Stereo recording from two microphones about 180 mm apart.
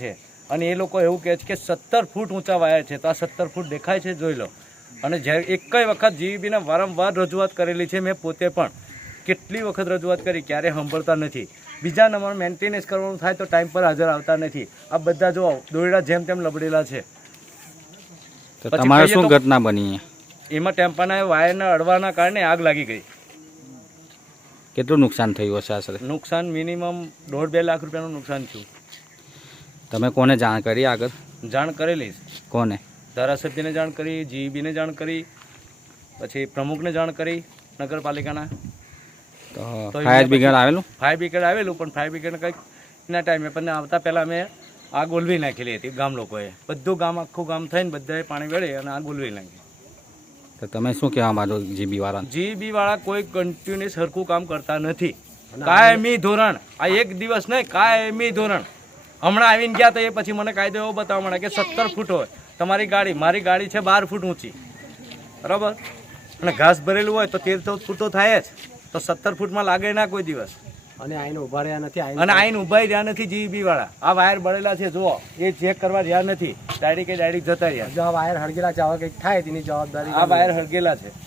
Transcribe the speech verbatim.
છે અને એ લોકો એવું કહે છે કે સત્તર ફૂટ ઊંચા વાયર છે. તો આ સત્તર ફૂટ દેખાય છે, જોઈ લો. અને જ્યારે એક કઈ વખત જીવીબીને વારંવાર રજૂઆત કરેલી છે, મેં પોતે પણ કેટલી વખત રજૂઆત કરી, ક્યારે સાંભળતા નથી. બીજા નંબર મેન્ટેનન્સ કરવાનું થાય તો ટાઈમ પર હાજર આવતા નથી. આ બધા જો દોરડા જેમ તેમ લબડેલા છે. તમારે શું ઘટના બની? એમાં ટેમ્પાના વાયરના અડવાના કારણે આગ લાગી ગઈ. કેટલું નુકસાન થયું હશે આશરે? નુકસાન મિનિમમ દોઢ બે લાખ રૂપિયાનું નુકસાન થયું. તમે કોને જાણ કરી? આગળ જાણ કરેલી. કોને? ધારાસભ્યને જાણ કરી, જીઈબીને જાણ કરી, પછી પ્રમુખને જાણ કરી નગરપાલિકાના. તો ફાયર બ્રિગેડ આવેલું? ફાયર બ્રિગેડ આવેલું, પણ ફાયર બ્રિગેડ કંઈક એના ટાઈમે પણ આવતા પહેલાં અમે આગ ઓલવી નાખેલી હતી. ગામ લોકોએ બધું ગામ આખું ગામ થઈને બધાએ પાણી વેળે અને આગ ઓલવી નાખી. તો તમે શું કહેવા માંગો જીબી વાળા? જીબી વાળા કોઈ કન્ટિન્યુઅસ સરખું કામ કરતા નથી. કાયમી ધોરણ, આ એક દિવસ નહીં, કાયમી ધોરણ. હમણાં આવીને ગયા તો એ પછી મને કાયદો એવો બતાવવા મળે કે સત્તર ફૂટ હોય તમારી ગાડી, મારી ગાડી છે બાર ફૂટ ઊંચી, બરાબર, અને ઘાસ ભરેલું હોય તો તેર ચૌદ ફૂટ તો થાય જ. તો સત્તર ફૂટમાં લાગે ના કોઈ દિવસ. અને આઈને ઉભા રહ્યા નથી, અને આઈને ઉભા રહ્યા નથી જીબી વાળા. આ વાયર બળેલા છે, જુઓ, એ ચેક કરવા રહ્યા નથી. ડાયરેક્ટ ડાયરેક્ટ જતા રહ્યા. જો આ વાયર હળગેલા છે, કંઈક થાય તેની જવાબદારી. આ વાયર હળગેલા છે.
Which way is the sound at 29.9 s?
Centre (ahead or behind).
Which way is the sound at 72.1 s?
5° right (ahead or behind).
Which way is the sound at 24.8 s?
10° left (ahead or behind).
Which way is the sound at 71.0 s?
25° left (ahead or behind).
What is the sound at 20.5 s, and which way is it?
Speech, centre (ahead or behind).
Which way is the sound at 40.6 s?
Centre (ahead or behind).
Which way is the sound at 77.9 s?
15° left (ahead or behind).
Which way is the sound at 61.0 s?
Centre (ahead or behind).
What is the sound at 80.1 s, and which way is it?
Speech, 20° right (ahead or behind).